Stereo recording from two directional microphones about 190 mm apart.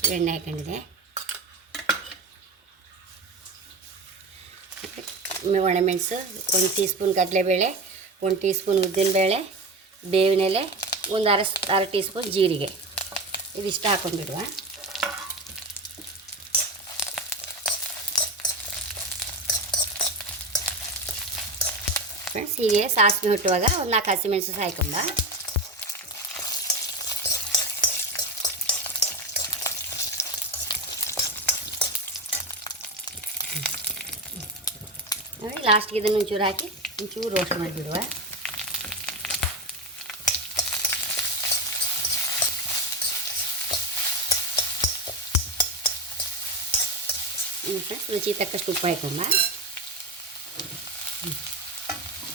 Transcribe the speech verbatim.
ಎಣ್ಣೆ ಹಾಕೊಂಡಿದೆ. ಒಣಮೆಣಸು, ಒಂದು tea spoon ಕಡಲೆಬೇಳೆ, ಒಂದು ಟೀ ಸ್ಪೂನ್ ಉದ್ದಿನಬೇಳೆ, ಬೇವಿನ ಎಲೆ, ಒಂದು ಅರ ಅರ ಟೀ ಸ್ಪೂನ್ ಜೀರಿಗೆ, ಇದಿಷ್ಟು ಹಾಕೊಂಡ್ಬಿಡುವ. ಫ್ರೆಂಡ್ಸ್, ಹೀಗೆ ಸಾಸಿವೆ ಹುಟ್ಟುವಾಗ ಒಂದು ನಾಲ್ಕು ಹಸಿಮೆಣಸು ಸಾಯ್ಕೊಂಬ. ನೋಡಿ, ಲಾಸ್ಟ್ಗೆ ಇದನ್ನು ಒಂಚೂರು ಹಾಕಿ ಒಂಚೂರು ರೋಸ್ಟ್ ಮಾಡಿಬಿಡುವ. ಫ್ರೆಂಡ್ಸ್, ರುಚಿ ತಕ್ಕಷ್ಟು ಉಪ್ಪು ಹಾಕೊಂಬ.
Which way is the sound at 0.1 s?
40° right (ahead or behind).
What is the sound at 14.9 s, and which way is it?
Stir, centre (ahead or behind).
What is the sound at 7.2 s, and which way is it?
Speech, 40° right (ahead or behind).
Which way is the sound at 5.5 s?
35° right (ahead or behind).